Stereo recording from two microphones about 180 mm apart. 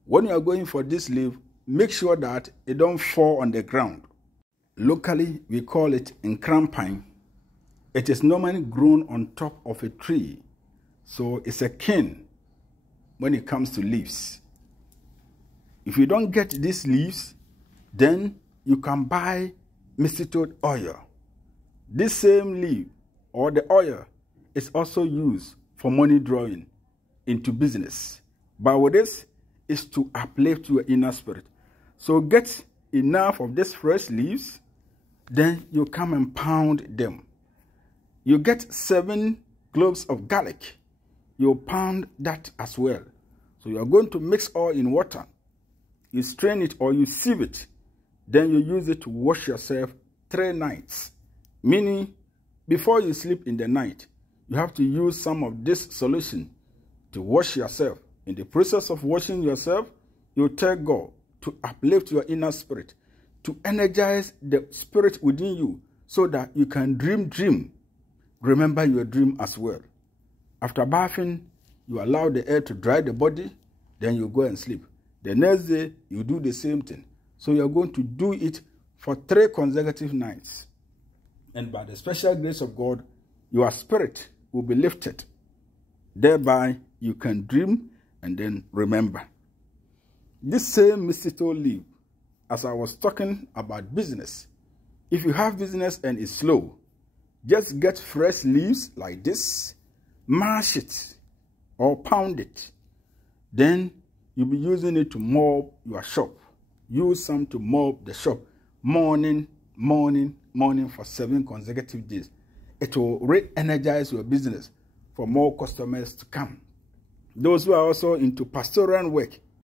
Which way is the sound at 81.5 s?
30° left (ahead or behind).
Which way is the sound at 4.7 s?
10° left (ahead or behind).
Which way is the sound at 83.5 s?
10° left (ahead or behind).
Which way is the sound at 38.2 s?
5° left (ahead or behind).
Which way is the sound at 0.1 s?
Centre (ahead or behind).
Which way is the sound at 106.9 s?
15° left (ahead or behind).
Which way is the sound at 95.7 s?
5° left (ahead or behind).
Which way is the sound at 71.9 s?
Centre (ahead or behind).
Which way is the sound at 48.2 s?
10° left (ahead or behind).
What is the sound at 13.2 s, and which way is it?
A man's voice, centre (ahead or behind).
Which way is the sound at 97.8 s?
5° left (ahead or behind).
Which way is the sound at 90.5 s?
15° left (ahead or behind).